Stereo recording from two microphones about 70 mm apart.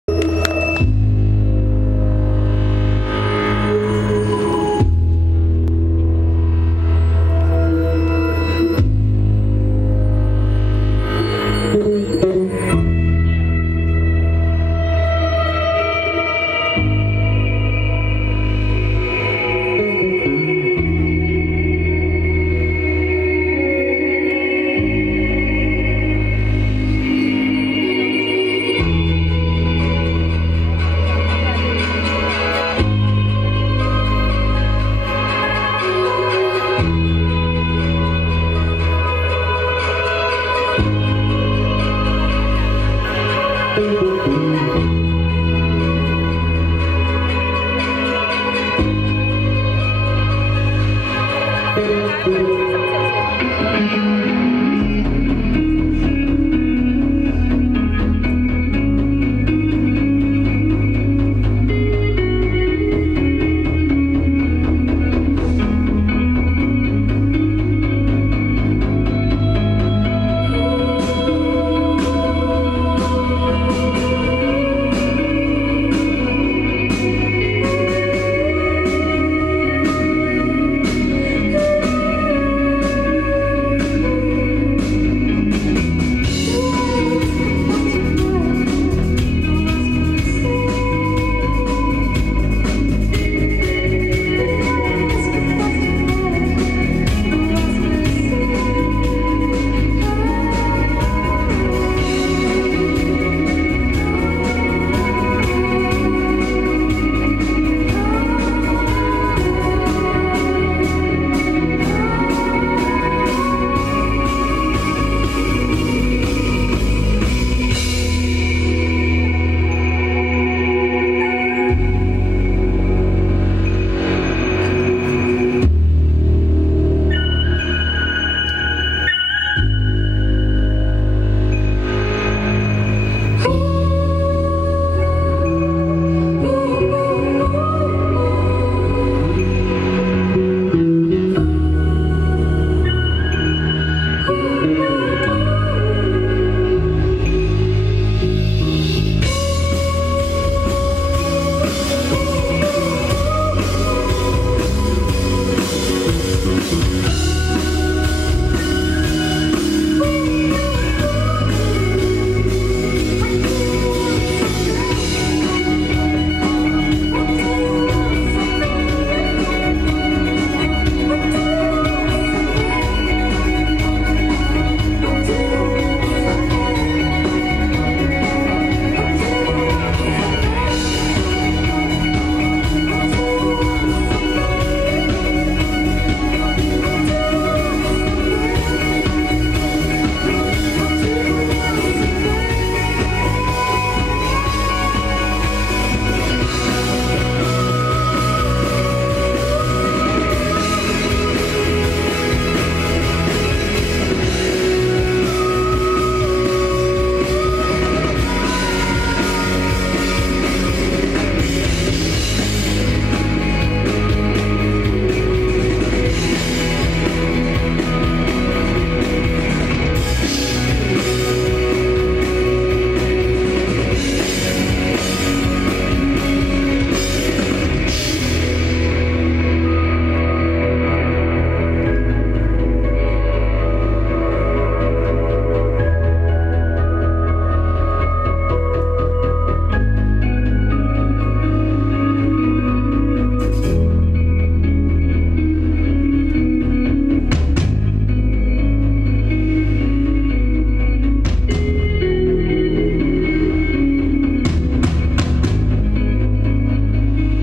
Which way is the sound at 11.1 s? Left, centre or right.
Right.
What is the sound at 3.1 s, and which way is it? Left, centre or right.
Music, right.